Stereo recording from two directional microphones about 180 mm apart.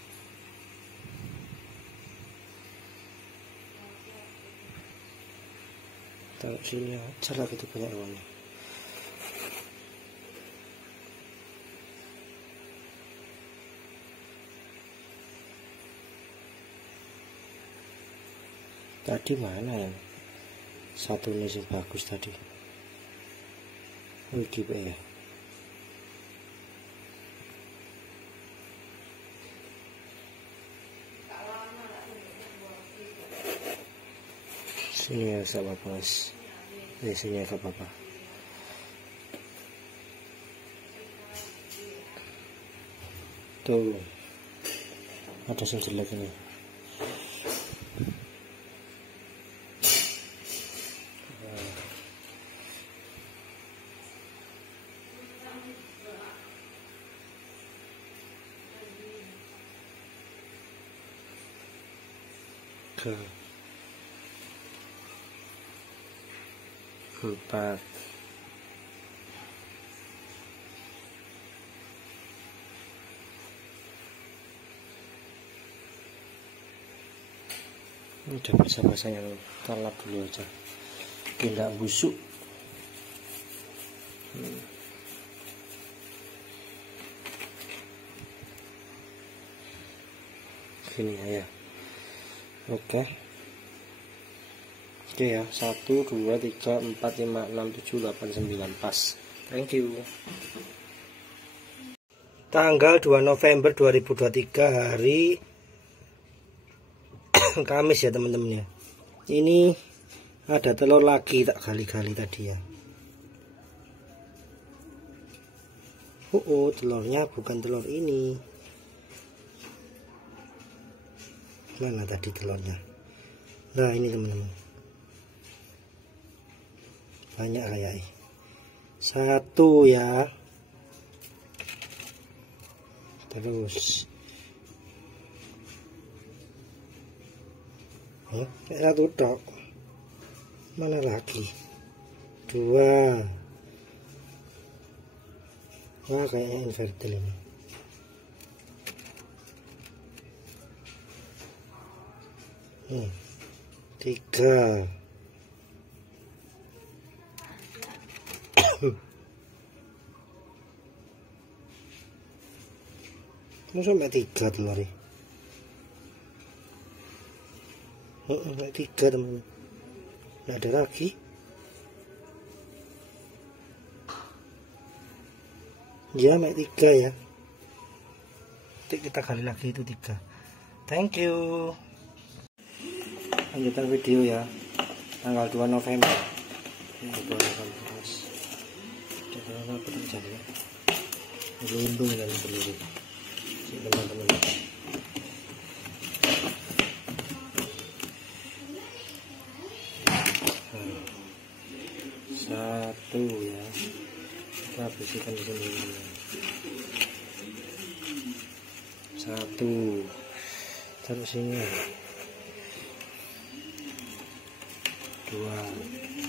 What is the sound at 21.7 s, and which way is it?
Speech, 30° right (ahead or behind).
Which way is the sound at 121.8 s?
45° right (ahead or behind).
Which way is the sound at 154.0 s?
45° right (ahead or behind).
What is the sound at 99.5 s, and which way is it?
Speech, centre (ahead or behind).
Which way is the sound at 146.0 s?
40° right (ahead or behind).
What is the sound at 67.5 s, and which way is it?
Speech, 20° right (ahead or behind).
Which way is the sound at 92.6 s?
35° right (ahead or behind).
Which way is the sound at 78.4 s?
35° right (ahead or behind).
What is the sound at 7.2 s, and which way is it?
Speech, 15° right (ahead or behind).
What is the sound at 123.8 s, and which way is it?
Speech, 45° right (ahead or behind).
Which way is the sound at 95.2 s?
25° right (ahead or behind).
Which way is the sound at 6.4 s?
45° right (ahead or behind).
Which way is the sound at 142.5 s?
45° right (ahead or behind).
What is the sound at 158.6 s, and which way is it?
Cough, 50° right (ahead or behind).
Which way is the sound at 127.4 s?
45° right (ahead or behind).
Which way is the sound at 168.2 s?
40° right (ahead or behind).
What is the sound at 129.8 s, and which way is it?
Speech, 40° right (ahead or behind).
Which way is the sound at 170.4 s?
45° right (ahead or behind).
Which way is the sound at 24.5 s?
30° right (ahead or behind).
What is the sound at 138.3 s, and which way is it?
Speech, 45° right (ahead or behind).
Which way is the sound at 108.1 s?
30° right (ahead or behind).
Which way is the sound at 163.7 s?
45° right (ahead or behind).